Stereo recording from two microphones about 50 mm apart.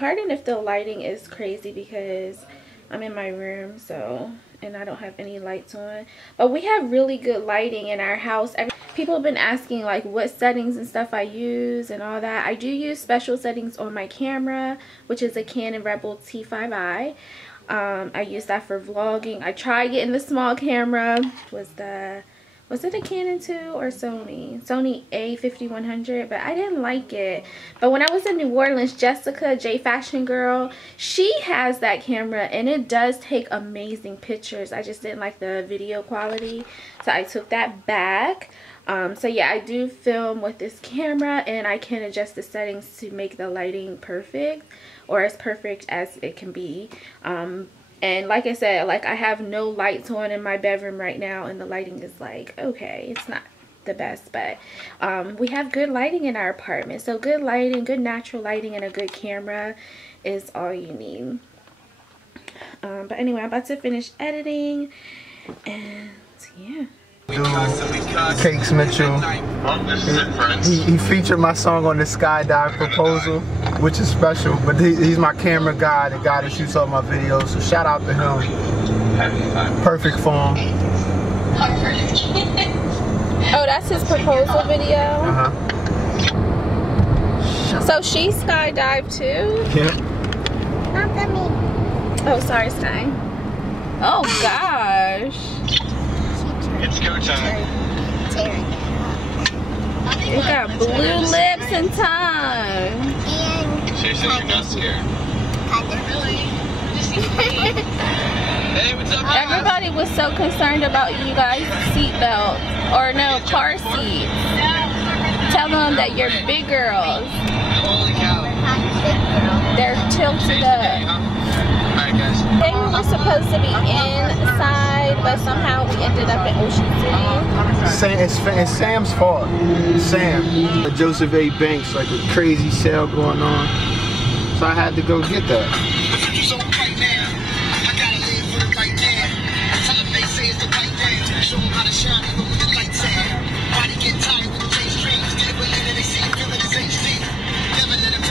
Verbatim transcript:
Pardon if the lighting is crazy because I'm in my room, so, and I don't have any lights on. But we have really good lighting in our house. Every, people have been asking like what settings and stuff I use and all that. I do use special settings on my camera, which is a Canon Rebel T five i. Um, I use that for vlogging. I tried getting the small camera. Was the Was it a Canon too or Sony? Sony A fifty-one hundred, but I didn't like it. But when I was in New Orleans, Jessica, J Fashion Girl, she has that camera and it does take amazing pictures. I just didn't like the video quality, so I took that back. Um, so yeah, I do film with this camera and I can adjust the settings to make the lighting perfect, or as perfect as it can be. Um, And like I said, like I have no lights on in my bedroom right now and the lighting is like, okay, it's not the best, but um, we have good lighting in our apartment. So good lighting, good natural lighting, and a good camera is all you need. Um, but anyway, I'm about to finish editing and yeah. Cakes Mitchell, he, he featured my song on the Skydive Proposal, which is special, but he, he's my camera guy, the guy that shoots all my videos, so shout out to him. Perfect form. Oh, that's his proposal video? Uh-huh. So she skydived too? Yeah. Not for me. Oh, sorry, Sky. Oh gosh. It's go time. You got blue lips and tongue. So you said you're not scared? Really? Hey, what's up, guys? Everybody was so concerned about you guys' seatbelt, or no, car seats. Tell them that you're big girls. Holy cow. They're tilted up. Alright guys. Today we were supposed to be inside, but somehow we ended up in Ocean City. Sam, it's, it's Sam's fault. Sam. Joseph A. Banks, like a crazy sale going on. So I had to go get that.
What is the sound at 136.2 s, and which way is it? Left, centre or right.
Music, centre.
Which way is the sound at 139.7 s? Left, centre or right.
Centre.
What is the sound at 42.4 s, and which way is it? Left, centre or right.
Speech, centre.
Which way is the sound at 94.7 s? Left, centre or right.
Left.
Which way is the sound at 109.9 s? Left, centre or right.
Centre.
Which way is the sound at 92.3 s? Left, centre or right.
Centre.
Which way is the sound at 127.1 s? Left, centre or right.
Centre.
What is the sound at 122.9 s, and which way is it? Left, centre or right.
Speech, centre.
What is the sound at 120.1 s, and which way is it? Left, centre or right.
A woman's voice, centre.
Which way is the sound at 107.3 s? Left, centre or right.
Centre.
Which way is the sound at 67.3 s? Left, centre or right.
Centre.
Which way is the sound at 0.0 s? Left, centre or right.
Centre.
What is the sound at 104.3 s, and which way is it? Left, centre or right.
Speech, centre.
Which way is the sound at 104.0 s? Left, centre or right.
Centre.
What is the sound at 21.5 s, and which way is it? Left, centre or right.
A woman's voice, centre.